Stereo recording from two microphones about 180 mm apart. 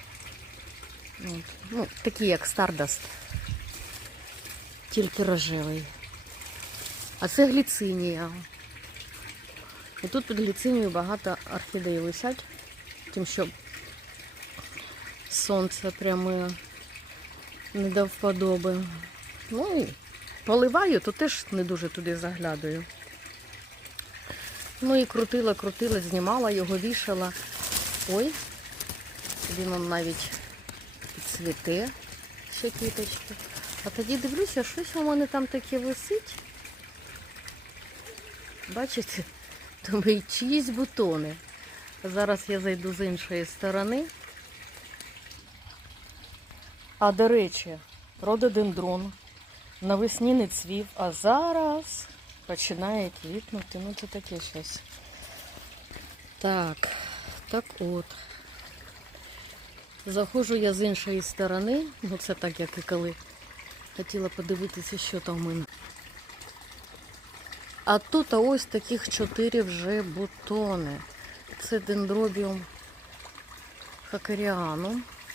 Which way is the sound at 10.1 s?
25° right (ahead or behind).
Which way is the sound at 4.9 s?
25° right (ahead or behind).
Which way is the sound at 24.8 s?
10° right (ahead or behind).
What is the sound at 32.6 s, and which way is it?
Speech, 15° right (ahead or behind).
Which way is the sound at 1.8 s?
15° right (ahead or behind).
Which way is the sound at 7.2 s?
20° right (ahead or behind).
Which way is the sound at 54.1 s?
20° right (ahead or behind).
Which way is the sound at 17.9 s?
25° right (ahead or behind).